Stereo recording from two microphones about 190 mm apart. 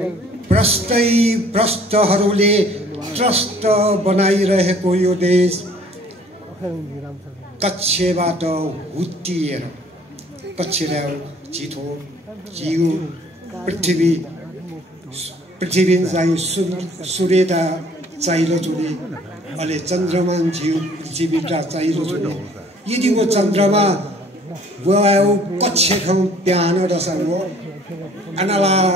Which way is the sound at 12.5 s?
35° right (ahead or behind).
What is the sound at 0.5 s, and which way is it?
A man's voice, 30° right (ahead or behind).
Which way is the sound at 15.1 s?
35° right (ahead or behind).